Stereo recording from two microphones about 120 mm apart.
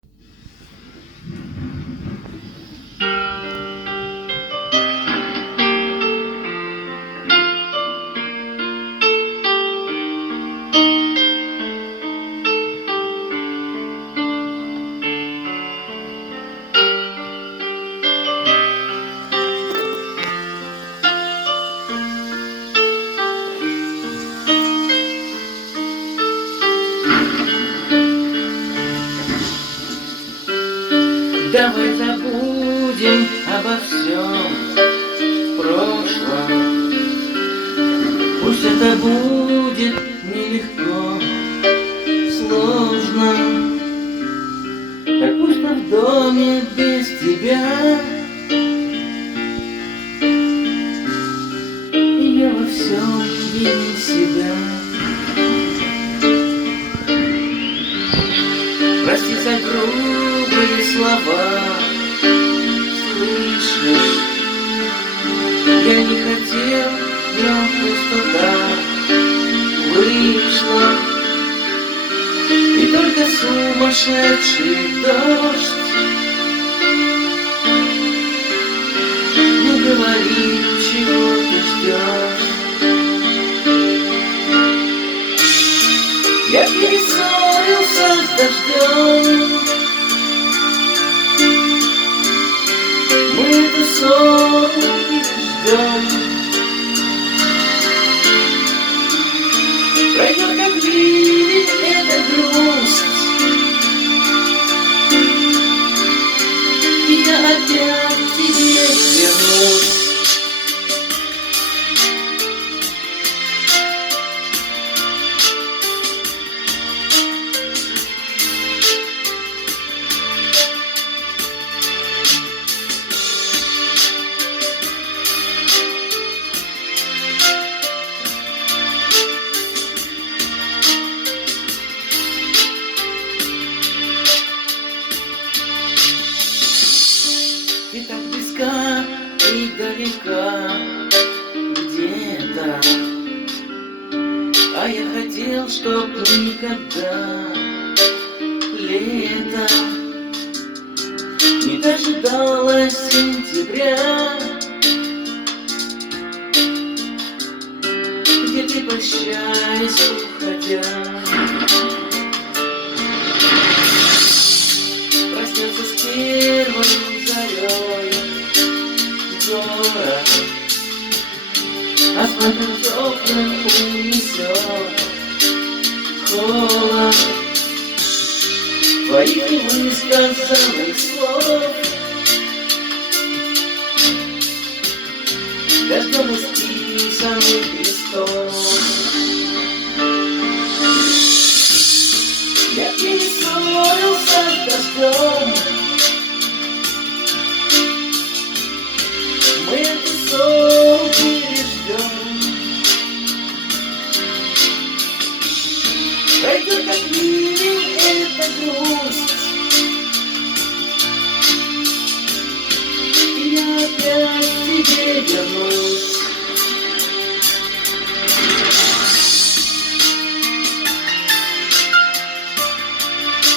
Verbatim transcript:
Давай забудем обо всем прошлом. Пусть это будет нелегко, сложно. Так пусто в доме без тебя, и я во всем виню себя. Прости за грубые слова, слышишь? Я не хотел, но пустота вышла. И только сумасшедший дождь не говорит, чего ты ждешь. Я перессорился с дождем, мы эту ссору переждем. Пройдет как ливень эта грусть, и я опять к тебе вернусь. Ты так близка и далека где-то, а я хотел, чтоб никогда лето не дожидалось сентября, где ты, прощаясь, уходя, проснется с первой зарей город, асфальтом теплым унесет холод твоих невысказанных слов. Дождем исписанных листов я перессорился с дождем, мы эту ссору переждем. Пройдет как ливень эта грусть, и я опять к тебе вернусь.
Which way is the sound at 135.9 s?
45° left (ahead or behind).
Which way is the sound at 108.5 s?
40° left (ahead or behind).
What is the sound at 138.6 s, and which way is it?
Music, 15° left (ahead or behind).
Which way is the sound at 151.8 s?
15° left (ahead or behind).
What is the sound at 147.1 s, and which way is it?
Music, 45° left (ahead or behind).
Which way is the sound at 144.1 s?
25° left (ahead or behind).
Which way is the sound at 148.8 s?
15° left (ahead or behind).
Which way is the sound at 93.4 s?
10° left (ahead or behind).